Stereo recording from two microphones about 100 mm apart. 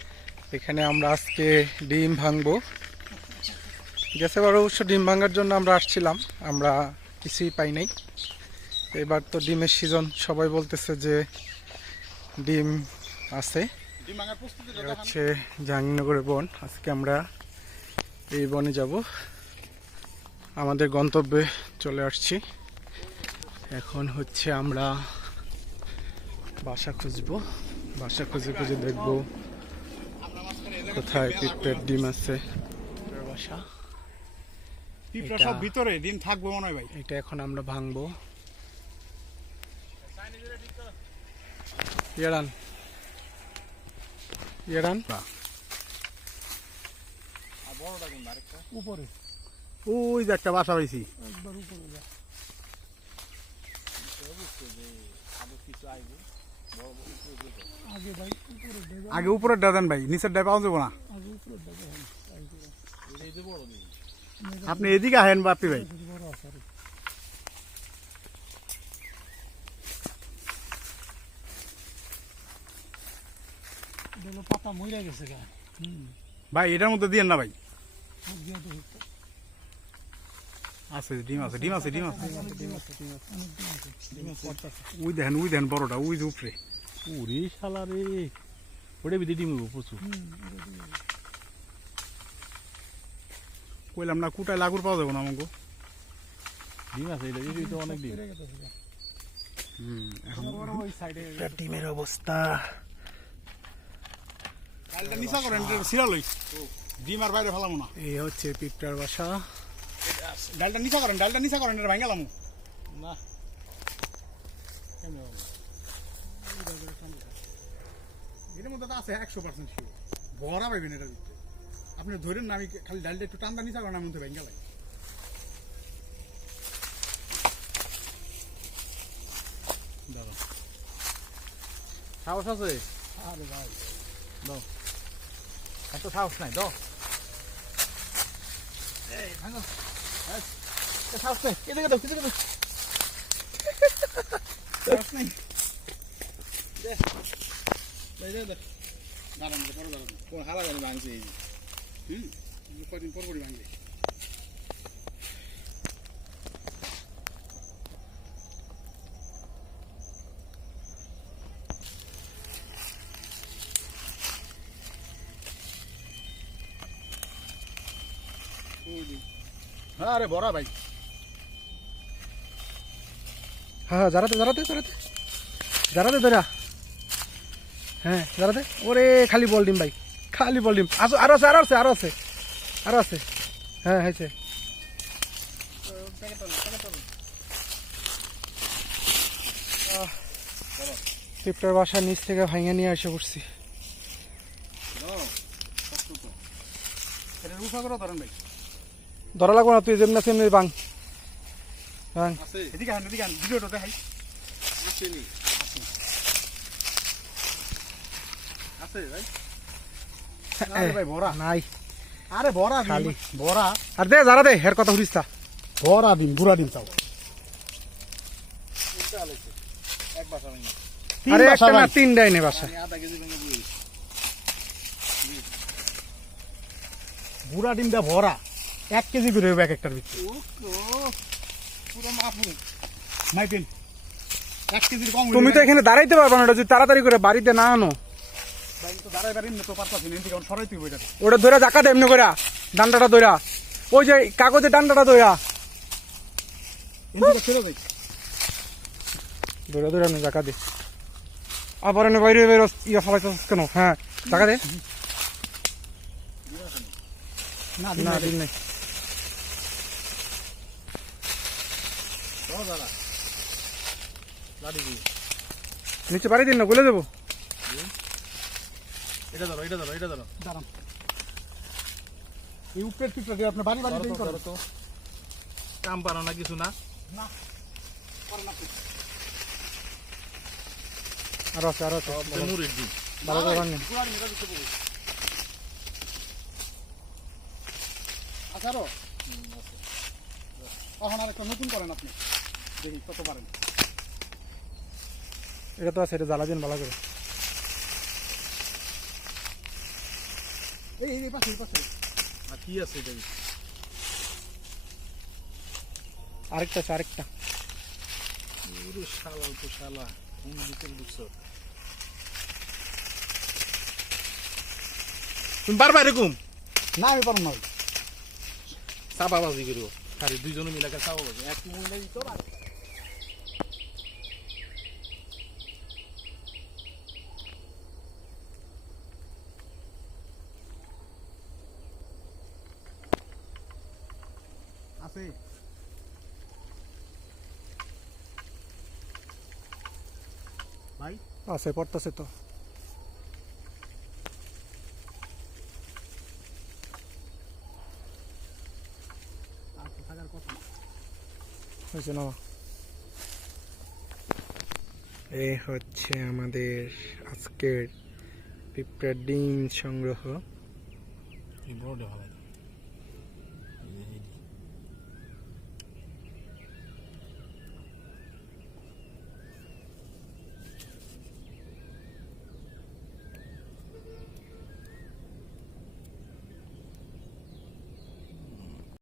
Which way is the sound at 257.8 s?
25° left (ahead or behind).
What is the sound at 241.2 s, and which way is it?
Speech, 15° right (ahead or behind).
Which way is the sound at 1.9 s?
55° right (ahead or behind).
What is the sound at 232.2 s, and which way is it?
Speech, 10° right (ahead or behind).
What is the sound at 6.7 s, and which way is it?
Speech, 25° right (ahead or behind).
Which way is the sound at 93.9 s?
25° right (ahead or behind).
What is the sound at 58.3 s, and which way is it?
Speech, 90° right.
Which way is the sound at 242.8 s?
5° right (ahead or behind).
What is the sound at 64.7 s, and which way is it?
A man's voice, 10° right (ahead or behind).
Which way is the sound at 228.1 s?
10° left (ahead or behind).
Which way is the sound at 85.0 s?
25° right (ahead or behind).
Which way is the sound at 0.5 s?
15° right (ahead or behind).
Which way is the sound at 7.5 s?
10° right (ahead or behind).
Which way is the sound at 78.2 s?
45° left (ahead or behind).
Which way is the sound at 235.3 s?
25° right (ahead or behind).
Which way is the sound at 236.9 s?
20° right (ahead or behind).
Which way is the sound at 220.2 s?
35° right (ahead or behind).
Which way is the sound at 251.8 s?
15° right (ahead or behind).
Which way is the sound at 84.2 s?
20° left (ahead or behind).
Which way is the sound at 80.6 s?
40° right (ahead or behind).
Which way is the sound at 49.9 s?
10° right (ahead or behind).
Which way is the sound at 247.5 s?
60° left (ahead or behind).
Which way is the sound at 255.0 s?
15° left (ahead or behind).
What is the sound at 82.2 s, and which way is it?
Speech, 35° left (ahead or behind).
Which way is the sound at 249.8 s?
15° right (ahead or behind).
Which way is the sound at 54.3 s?
15° left (ahead or behind).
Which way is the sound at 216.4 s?
60° left (ahead or behind).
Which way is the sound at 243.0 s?
15° right (ahead or behind).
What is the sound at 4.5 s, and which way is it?
Speech, 25° right (ahead or behind).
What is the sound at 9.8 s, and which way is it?
Speech, 5° right (ahead or behind).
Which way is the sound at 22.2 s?
20° right (ahead or behind).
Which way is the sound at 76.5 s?
45° right (ahead or behind).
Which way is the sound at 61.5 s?
60° left (ahead or behind).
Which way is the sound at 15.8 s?
15° right (ahead or behind).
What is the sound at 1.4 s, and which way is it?
Speech, 35° right (ahead or behind).